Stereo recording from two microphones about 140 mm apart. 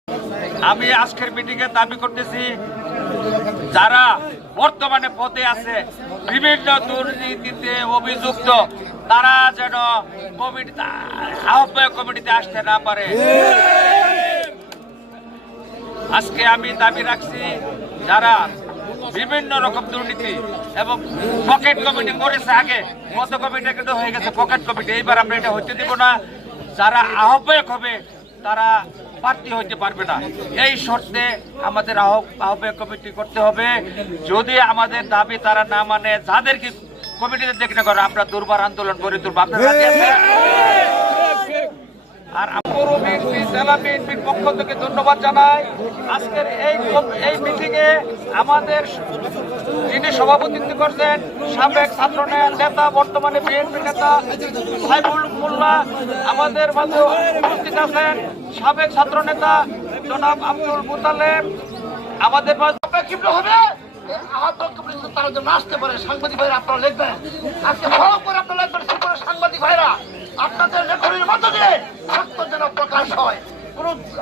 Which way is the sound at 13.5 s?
55° right (ahead or behind).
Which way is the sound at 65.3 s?
50° left (ahead or behind).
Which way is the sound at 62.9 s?
45° left (ahead or behind).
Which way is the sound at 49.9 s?
Centre (ahead or behind).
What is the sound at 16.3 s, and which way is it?
A man's voice, 5° left (ahead or behind).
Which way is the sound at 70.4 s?
45° left (ahead or behind).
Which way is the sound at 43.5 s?
Centre (ahead or behind).